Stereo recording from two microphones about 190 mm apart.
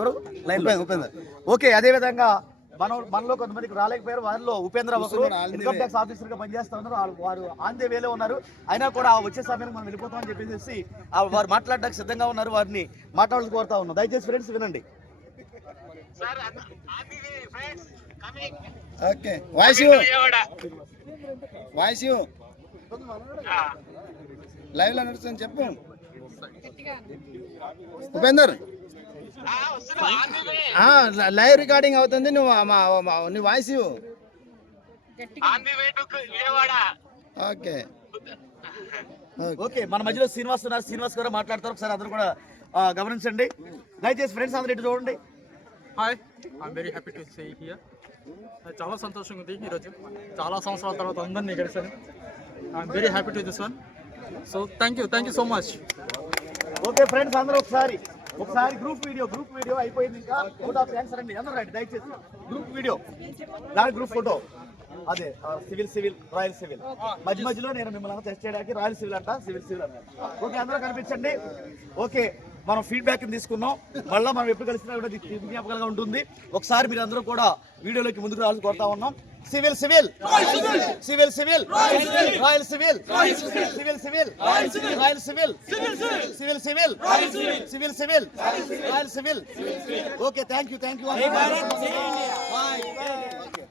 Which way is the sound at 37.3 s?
50° left (ahead or behind).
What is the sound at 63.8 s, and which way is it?
A man's voice, 10° left (ahead or behind).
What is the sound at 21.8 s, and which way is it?
Speech, 50° left (ahead or behind).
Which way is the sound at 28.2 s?
55° left (ahead or behind).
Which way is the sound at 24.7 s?
55° left (ahead or behind).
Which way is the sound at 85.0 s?
20° left (ahead or behind).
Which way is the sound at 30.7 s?
50° left (ahead or behind).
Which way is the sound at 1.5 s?
Centre (ahead or behind).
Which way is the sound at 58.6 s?
15° right (ahead or behind).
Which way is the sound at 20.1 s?
35° left (ahead or behind).